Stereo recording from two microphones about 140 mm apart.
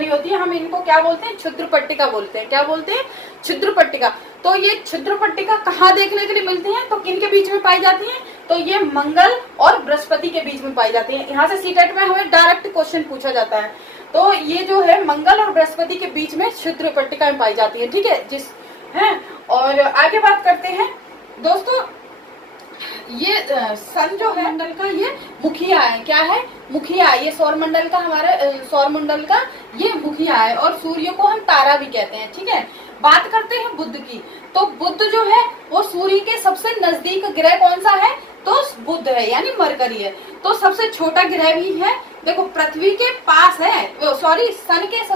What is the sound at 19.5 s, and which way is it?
A woman's voice, 15° right (ahead or behind).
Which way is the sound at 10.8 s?
20° right (ahead or behind).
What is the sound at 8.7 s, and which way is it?
A woman's voice, 10° right (ahead or behind).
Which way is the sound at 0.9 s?
20° right (ahead or behind).